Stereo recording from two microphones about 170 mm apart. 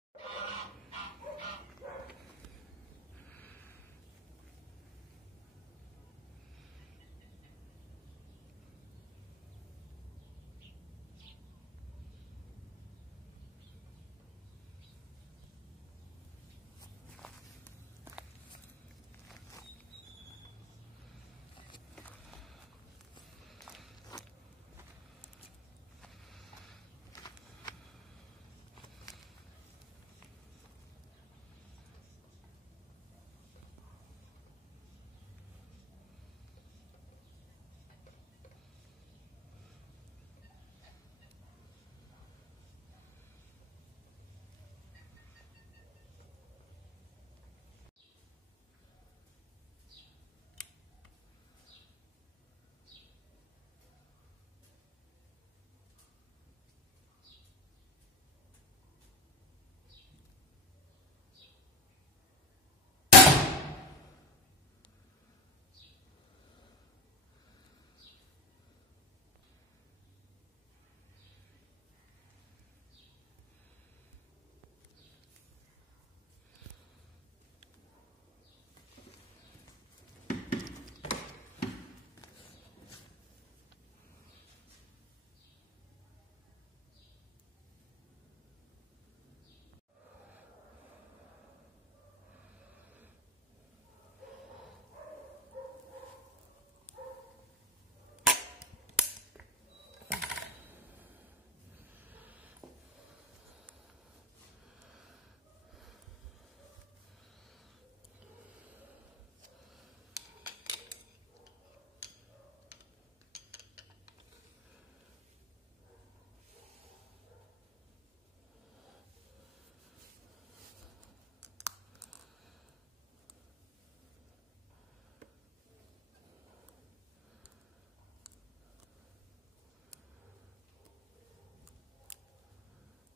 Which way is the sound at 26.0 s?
Centre (ahead or behind).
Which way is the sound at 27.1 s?
25° left (ahead or behind).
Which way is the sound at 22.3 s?
Centre (ahead or behind).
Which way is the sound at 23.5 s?
Centre (ahead or behind).